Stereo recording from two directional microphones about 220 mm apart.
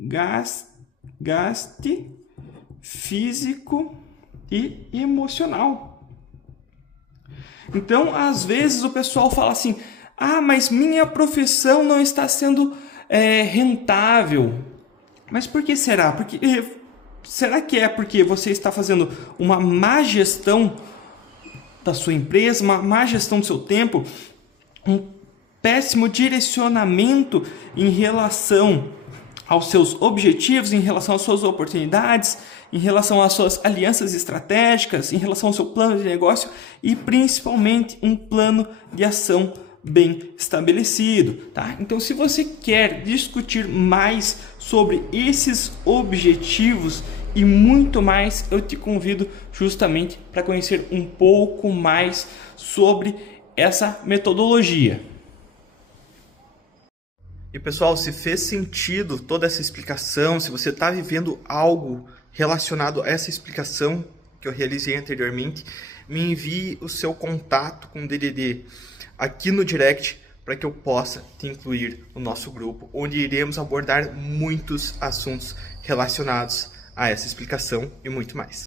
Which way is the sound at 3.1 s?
55° left (ahead or behind).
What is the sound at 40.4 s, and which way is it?
Speech, 50° left (ahead or behind).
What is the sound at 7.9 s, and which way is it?
A man's voice, 55° left (ahead or behind).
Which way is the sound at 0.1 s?
55° left (ahead or behind).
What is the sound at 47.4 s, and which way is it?
Speech, 55° left (ahead or behind).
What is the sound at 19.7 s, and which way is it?
A man's voice, 50° left (ahead or behind).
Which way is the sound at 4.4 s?
55° left (ahead or behind).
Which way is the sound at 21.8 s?
50° left (ahead or behind).